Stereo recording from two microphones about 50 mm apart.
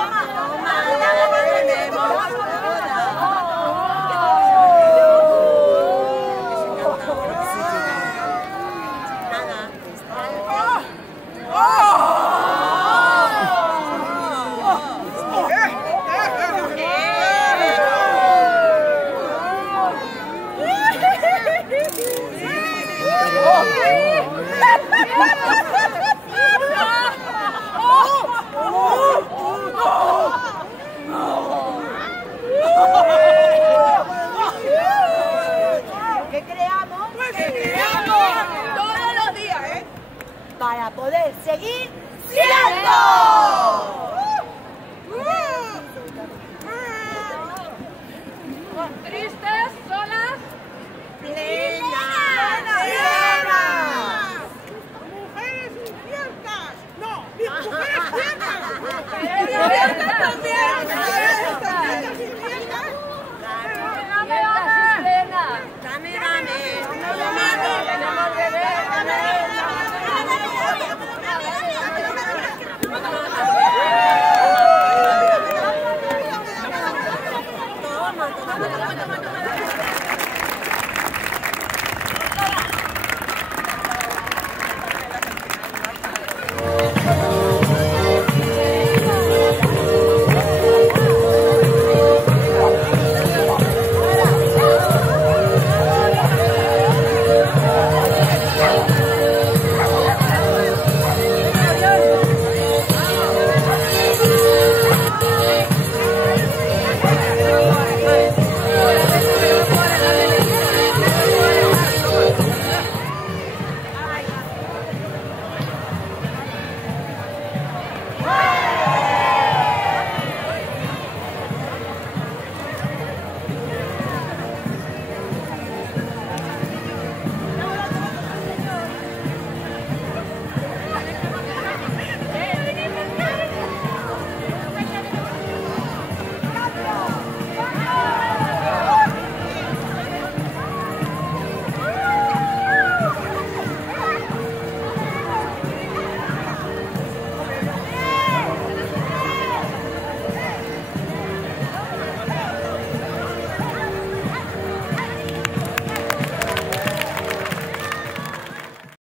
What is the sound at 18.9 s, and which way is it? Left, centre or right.
Vehicle, centre.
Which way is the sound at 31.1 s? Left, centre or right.
Centre.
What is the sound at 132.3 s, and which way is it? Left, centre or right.
Vehicle, right.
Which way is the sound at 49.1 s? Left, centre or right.
Centre.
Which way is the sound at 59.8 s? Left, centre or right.
Right.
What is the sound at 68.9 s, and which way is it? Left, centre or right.
Chatter, centre.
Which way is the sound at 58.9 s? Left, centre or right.
Right.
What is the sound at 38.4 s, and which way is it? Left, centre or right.
Run, right.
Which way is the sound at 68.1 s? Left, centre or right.
Centre.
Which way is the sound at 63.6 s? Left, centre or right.
Centre.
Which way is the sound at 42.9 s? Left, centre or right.
Centre.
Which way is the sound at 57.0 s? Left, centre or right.
Centre.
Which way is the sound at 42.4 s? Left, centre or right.
Right.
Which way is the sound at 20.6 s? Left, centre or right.
Centre.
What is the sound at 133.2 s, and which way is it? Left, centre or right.
Run, centre.